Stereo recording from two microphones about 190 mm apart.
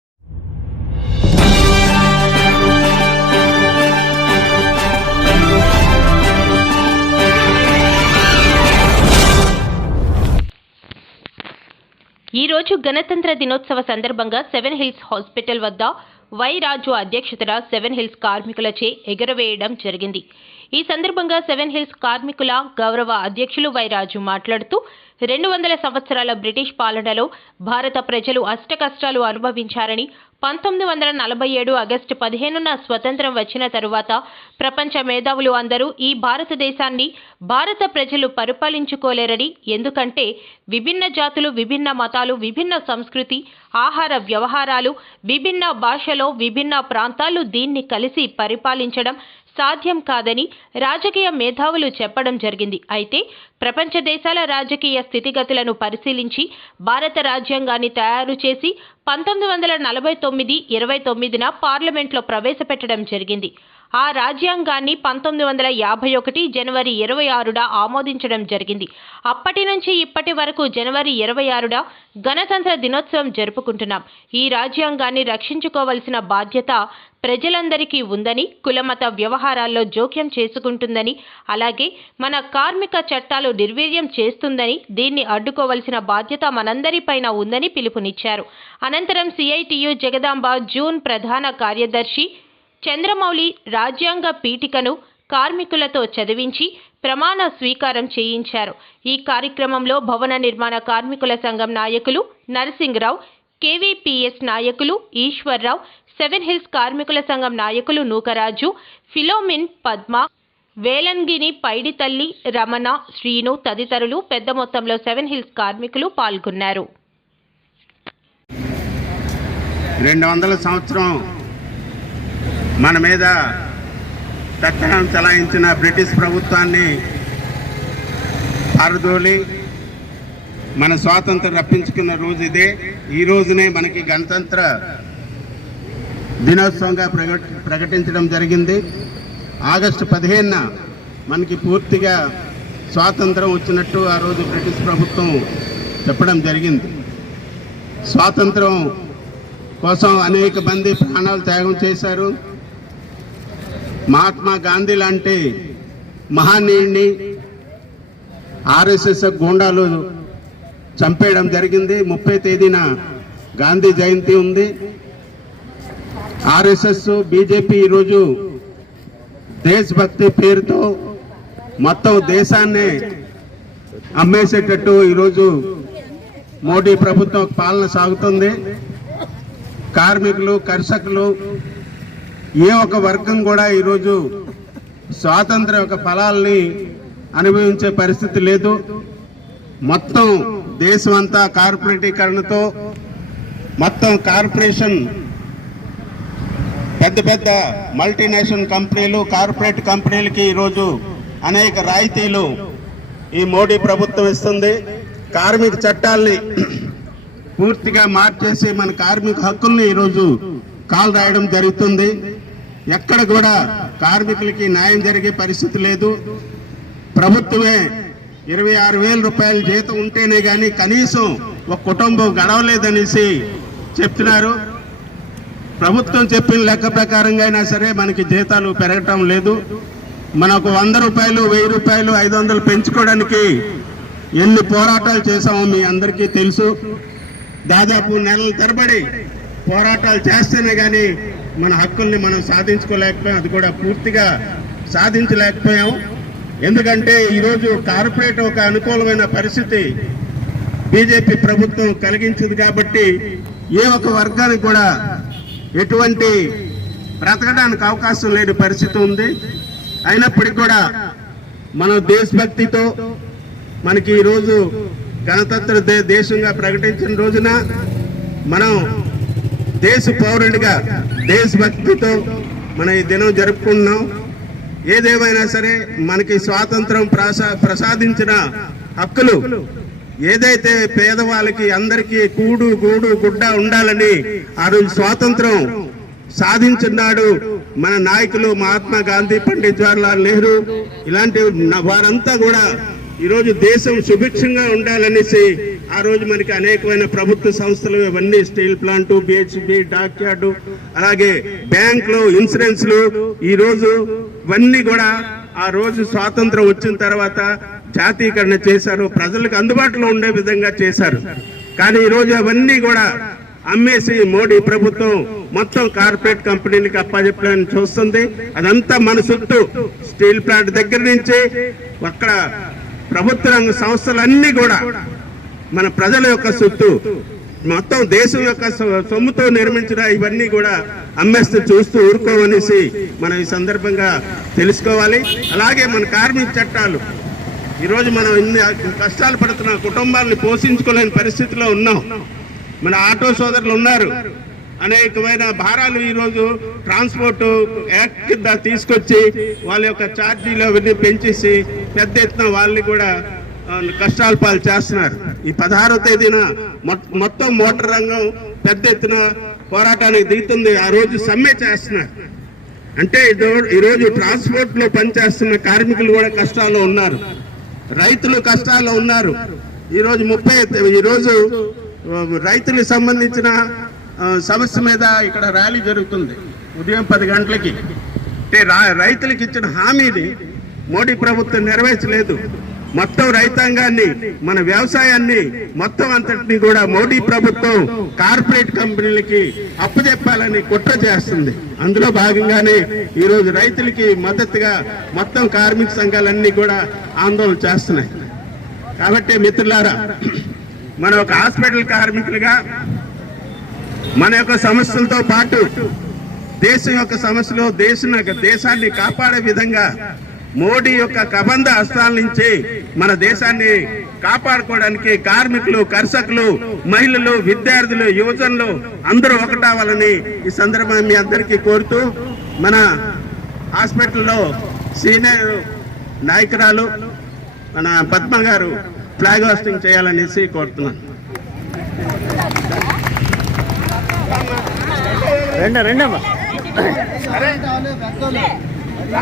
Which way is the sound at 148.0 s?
25° left (ahead or behind).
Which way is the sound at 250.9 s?
45° left (ahead or behind).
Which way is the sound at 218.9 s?
25° left (ahead or behind).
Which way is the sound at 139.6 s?
20° left (ahead or behind).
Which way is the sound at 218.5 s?
45° left (ahead or behind).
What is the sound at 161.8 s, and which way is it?
A man's voice, 30° left (ahead or behind).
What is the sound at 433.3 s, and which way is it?
Run, 10° left (ahead or behind).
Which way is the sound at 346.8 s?
25° left (ahead or behind).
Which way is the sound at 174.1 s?
20° left (ahead or behind).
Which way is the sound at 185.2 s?
25° left (ahead or behind).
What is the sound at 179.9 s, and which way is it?
A man's voice, 25° left (ahead or behind).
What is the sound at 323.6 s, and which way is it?
A man's voice, 10° left (ahead or behind).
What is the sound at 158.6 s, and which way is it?
A man's voice, 25° left (ahead or behind).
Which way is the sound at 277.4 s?
20° left (ahead or behind).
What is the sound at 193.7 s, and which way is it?
A man's voice, 25° left (ahead or behind).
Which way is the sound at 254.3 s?
20° left (ahead or behind).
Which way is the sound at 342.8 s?
25° left (ahead or behind).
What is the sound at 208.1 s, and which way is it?
A man's voice, 25° left (ahead or behind).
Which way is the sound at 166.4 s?
25° left (ahead or behind).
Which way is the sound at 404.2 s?
10° left (ahead or behind).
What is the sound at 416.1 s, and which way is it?
A man's voice, 10° left (ahead or behind).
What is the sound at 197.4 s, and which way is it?
A man's voice, 30° left (ahead or behind).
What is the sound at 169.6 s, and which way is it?
A man's voice, 25° left (ahead or behind).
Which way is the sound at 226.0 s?
25° left (ahead or behind).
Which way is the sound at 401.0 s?
10° left (ahead or behind).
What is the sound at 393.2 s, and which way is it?
A man's voice, 25° left (ahead or behind).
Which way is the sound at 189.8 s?
20° left (ahead or behind).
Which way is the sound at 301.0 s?
20° left (ahead or behind).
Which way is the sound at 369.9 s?
25° left (ahead or behind).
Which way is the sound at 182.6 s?
20° left (ahead or behind).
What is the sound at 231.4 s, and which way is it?
A man's voice, 25° left (ahead or behind).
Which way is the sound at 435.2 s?
10° right (ahead or behind).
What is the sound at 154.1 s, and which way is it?
A man's voice, 25° left (ahead or behind).